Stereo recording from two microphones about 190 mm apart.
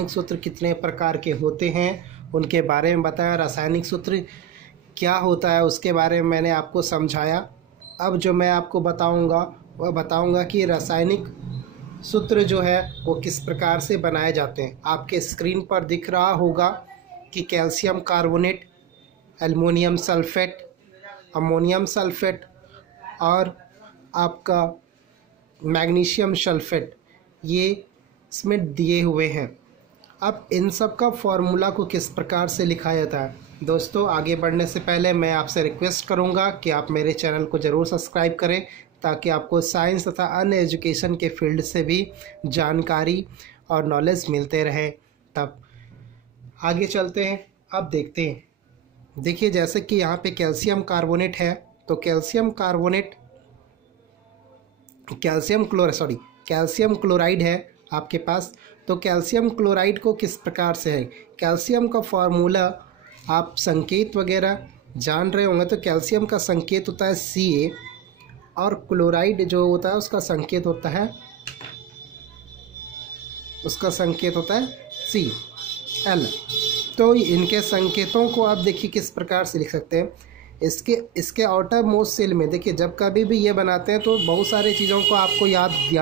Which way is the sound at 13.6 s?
45° right (ahead or behind).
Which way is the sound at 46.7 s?
35° right (ahead or behind).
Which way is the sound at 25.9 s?
35° right (ahead or behind).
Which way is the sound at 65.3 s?
55° right (ahead or behind).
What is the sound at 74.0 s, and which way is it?
Speech, 50° right (ahead or behind).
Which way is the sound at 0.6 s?
40° right (ahead or behind).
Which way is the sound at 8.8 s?
40° right (ahead or behind).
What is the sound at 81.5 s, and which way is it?
Speech, 50° right (ahead or behind).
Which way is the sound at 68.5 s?
50° right (ahead or behind).